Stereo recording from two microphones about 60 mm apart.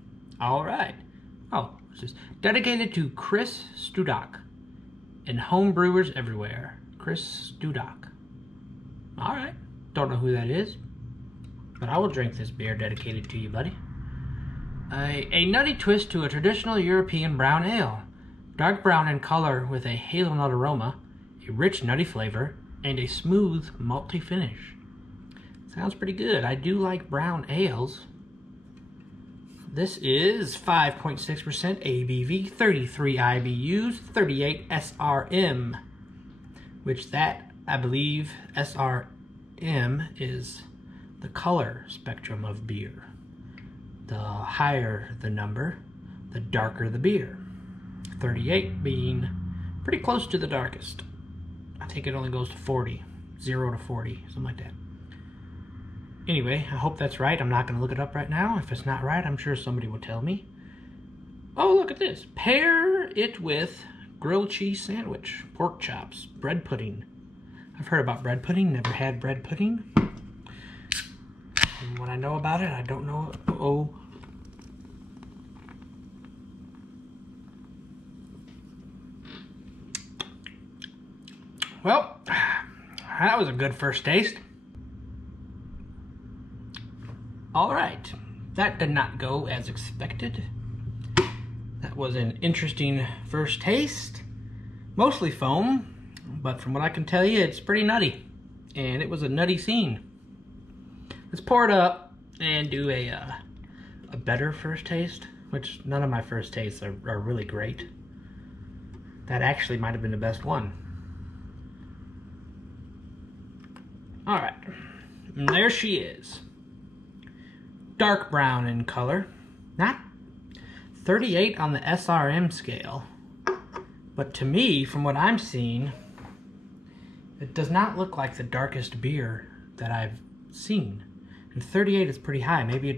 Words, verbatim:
All right. Oh, it's just dedicated to Chris Studak and home brewers everywhere. Chris Studak. All right. Don't know who that is, but I will drink this beer dedicated to you, buddy. A, a nutty twist to a traditional European brown ale. Dark brown in color with a hazelnut aroma, a rich nutty flavor, and a smooth malty finish. Sounds pretty good. I do like brown ales. This is five point six percent A B V, thirty-three I B Us, thirty-eight S R M, which that, I believe, S R M is the color spectrum of beer. The higher the number, the darker the beer. thirty-eight being pretty close to the darkest. I think it only goes to forty, zero to forty, something like that. Anyway, I hope that's right. I'm not going to look it up right now. If it's not right, I'm sure somebody will tell me. Oh, look at this. Pair it with grilled cheese sandwich, pork chops, bread pudding. I've heard about bread pudding, never had bread pudding. And what I know about it, I don't know. Oh. Well, that was a good first taste. All right, that did not go as expected. That was an interesting first taste. Mostly foam, but from what I can tell you, it's pretty nutty. And it was a nutty scene. Let's pour it up and do a, uh, a better first taste, which none of my first tastes are, are really great. That actually might have been the best one. All right, and there she is. Dark brown in color. Not thirty-eight on the S R M scale. But to me, from what I'm seeing, it does not look like the darkest beer that I've seen. And thirty-eight is pretty high. Maybe it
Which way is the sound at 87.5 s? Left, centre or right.
Right.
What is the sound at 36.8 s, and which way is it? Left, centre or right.
Speech, right.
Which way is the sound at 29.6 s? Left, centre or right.
Right.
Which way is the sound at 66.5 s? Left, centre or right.
Right.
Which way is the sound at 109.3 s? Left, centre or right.
Right.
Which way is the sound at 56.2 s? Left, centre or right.
Right.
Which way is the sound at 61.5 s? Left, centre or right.
Right.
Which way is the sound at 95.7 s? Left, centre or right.
Right.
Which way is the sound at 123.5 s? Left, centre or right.
Centre.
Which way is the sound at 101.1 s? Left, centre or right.
Centre.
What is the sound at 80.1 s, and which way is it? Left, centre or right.
Finger snapping, right.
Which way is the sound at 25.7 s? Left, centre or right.
Right.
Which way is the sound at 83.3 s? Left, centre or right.
Right.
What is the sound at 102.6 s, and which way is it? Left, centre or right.
Speech, right.